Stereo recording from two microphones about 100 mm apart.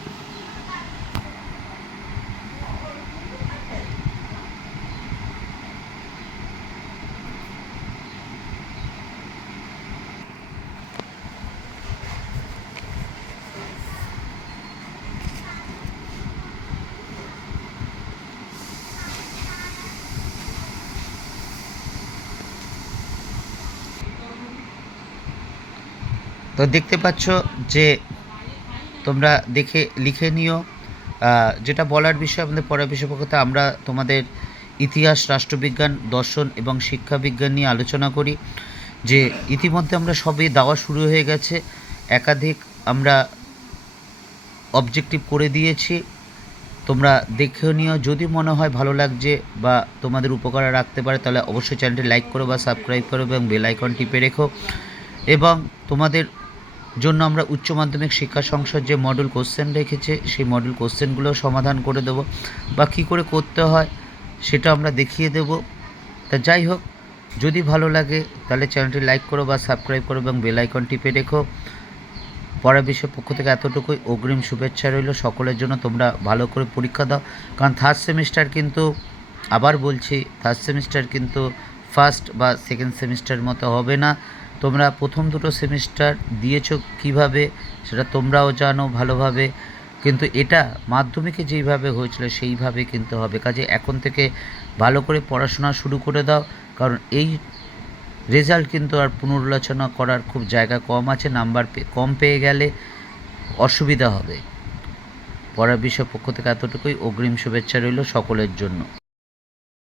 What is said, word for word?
তো দেখতে পাচ্ছ যে তোমরা দেখে লিখে নিও। যেটা বলার বিষয় আমাদের পরের বিষয়বক্তা, আমরা তোমাদের ইতিহাস, রাষ্ট্রবিজ্ঞান, দর্শন এবং শিক্ষাবিজ্ঞান নিয়ে আলোচনা করি। যে ইতিমধ্যে আমরা সবই দেওয়া শুরু হয়ে গেছে, একাধিক আমরা অবজেক্টিভ করে দিয়েছি, তোমরা দেখে নিও। যদি মনে হয় ভালো লাগছে বা তোমাদের উপকারে রাখতে পারে তাহলে অবশ্যই চ্যানেলটি লাইক করো বা সাবস্ক্রাইব করো এবং বেল আইকন টিপে রেখো। এবং তোমাদের জন্য আমরা উচ্চ মাধ্যমিক শিক্ষা সংসদ যে মডেল কোশ্চেন রেখেছে সেই মডেল কোশ্চেনগুলো সমাধান করে দেব বা কী করে করতে হয় সেটা আমরা দেখিয়ে দেব। তা যাই হোক, যদি ভালো লাগে তাহলে চ্যানেলটি লাইক করো বা সাবস্ক্রাইব করো এবং বেল আইকন টিপে রেখো। পড়া বিষয়ের পক্ষ থেকে এতটুকুই, অগ্রিম শুভেচ্ছা রইল সকলের জন্য। তোমরা ভালো করে পরীক্ষা দাও, কারণ থার্ড সেমিস্টার কিন্তু, আবার বলছি, থার্ড সেমিস্টার কিন্তু ফার্স্ট বা সেকেন্ড সেমিস্টারের মতো হবে না। তোমরা প্রথম দুটো সেমিস্টার দিয়েছো কিভাবে সেটা তোমরাও জানো ভালোভাবে, কিন্তু এটা মাধ্যমিকে যেইভাবে হয়েছিল সেইভাবে কিন্তু হবে। কাজে এখন থেকে ভালো করে পড়াশোনা শুরু করে দাও, কারণ এই রেজাল্ট কিন্তু আর পুনরালোচনা করার খুব জায়গা কম আছে। নাম্বার কম পেয়ে গেলে অসুবিধা হবে। পড়ার বিষয় পক্ষ থেকে এতটুকুই, অগ্রিম শুভেচ্ছা রইল সকলের জন্য।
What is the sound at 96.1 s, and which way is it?
Speech, 15° left (ahead or behind).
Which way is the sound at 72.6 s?
15° left (ahead or behind).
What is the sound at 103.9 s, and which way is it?
Speech, 15° left (ahead or behind).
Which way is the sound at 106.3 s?
20° left (ahead or behind).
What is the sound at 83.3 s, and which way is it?
A man's voice, 15° left (ahead or behind).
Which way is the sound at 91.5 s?
Centre (ahead or behind).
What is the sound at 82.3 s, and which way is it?
Speech, centre (ahead or behind).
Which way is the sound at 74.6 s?
5° left (ahead or behind).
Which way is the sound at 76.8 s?
15° left (ahead or behind).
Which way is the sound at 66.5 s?
10° left (ahead or behind).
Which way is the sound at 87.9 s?
10° left (ahead or behind).